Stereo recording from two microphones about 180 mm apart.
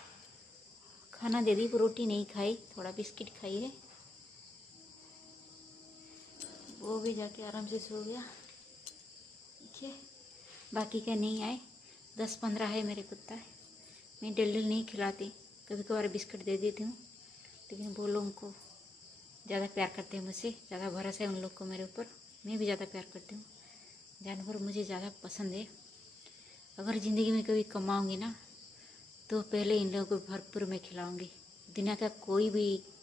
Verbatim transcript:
खाना दे दी, रोटी नहीं खाई, थोड़ा बिस्किट खाई है, वो भी जाके आराम से सो गया। ठीक है, बाकी का नहीं आए, दस पंद्रह है मेरे कुत्ता है। मैं डेली डेली नहीं खिलाती, कभी कभार बिस्किट दे देती हूँ, लेकिन वो लोगों को ज़्यादा प्यार करते हैं मुझसे, ज़्यादा भरोसा है उन लोग को मेरे ऊपर। मैं भी ज़्यादा प्यार करती हूँ, जानवर मुझे ज़्यादा पसंद है। अगर ज़िंदगी में कभी कमाऊँगी ना तो पहले इन लोगों को भरपूर मैं खिलाऊँगी। दुनिया का कोई भी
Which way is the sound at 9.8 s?
15° left (ahead or behind).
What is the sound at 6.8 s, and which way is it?
Speech, 10° left (ahead or behind).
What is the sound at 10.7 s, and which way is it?
Speech, 10° right (ahead or behind).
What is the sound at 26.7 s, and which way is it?
Speech, 5° right (ahead or behind).